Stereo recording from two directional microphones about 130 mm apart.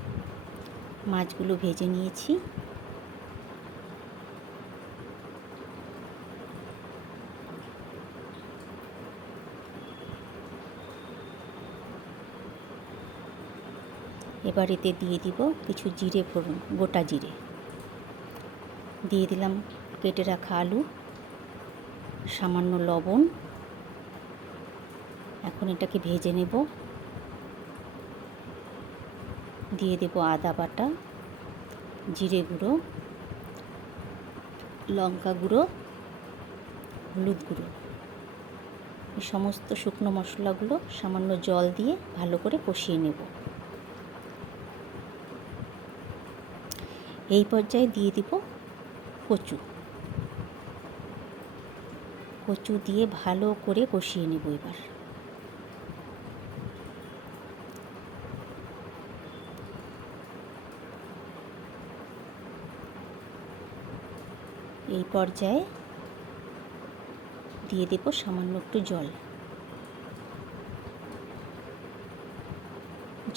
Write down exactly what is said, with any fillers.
মাছগুলো ভেজে নিয়েছি। এবার এতে দিয়ে দিব কিছু জিরে ফোড়ন, গোটা জিরে দিয়ে দিলাম, কেটে রাখা আলু, সামান্য লবণ। এখন এটাকে ভেজে নেব। দিয়ে দেব আদা বাটা, জিরে গুঁড়ো, লঙ্কা গুঁড়ো, হলুদ গুঁড়ো। এই সমস্ত শুকনো মশলাগুলো সামান্য জল দিয়ে ভালো করে কষিয়ে নেব। এই পর্যায়ে দিয়ে দিব কচু। কচু দিয়ে ভালো করে কষিয়ে নেব। এবার এই পর্যায়ে দিয়ে দেব সামান্য একটু জল।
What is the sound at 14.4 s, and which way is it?
Speech, 60° right (ahead or behind).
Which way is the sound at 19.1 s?
55° right (ahead or behind).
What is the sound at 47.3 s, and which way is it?
Speech, 65° right (ahead or behind).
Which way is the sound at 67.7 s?
55° right (ahead or behind).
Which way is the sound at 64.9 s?
50° right (ahead or behind).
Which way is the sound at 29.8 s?
55° right (ahead or behind).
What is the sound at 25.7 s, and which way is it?
Speech, 55° right (ahead or behind).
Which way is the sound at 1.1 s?
60° right (ahead or behind).